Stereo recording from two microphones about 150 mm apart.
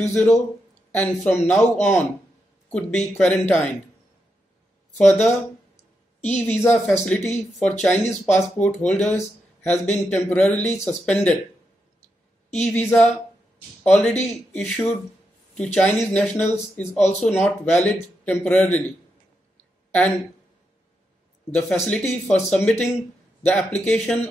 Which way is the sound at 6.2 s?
10° left (ahead or behind).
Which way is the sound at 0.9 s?
10° left (ahead or behind).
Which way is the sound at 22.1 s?
Centre (ahead or behind).